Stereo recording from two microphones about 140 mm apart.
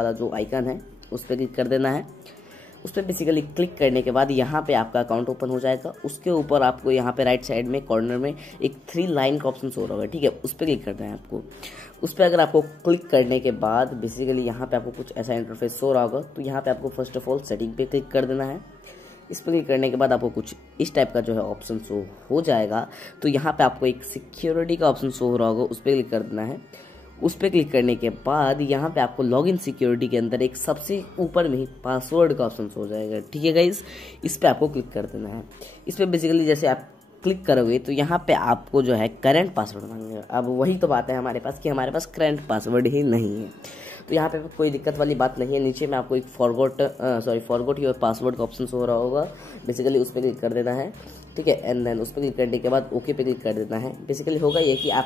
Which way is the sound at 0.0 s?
15° left (ahead or behind).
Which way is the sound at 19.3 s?
15° left (ahead or behind).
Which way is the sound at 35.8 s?
10° left (ahead or behind).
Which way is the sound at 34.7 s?
20° left (ahead or behind).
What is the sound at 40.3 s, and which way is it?
Speech, 15° left (ahead or behind).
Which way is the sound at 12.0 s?
20° left (ahead or behind).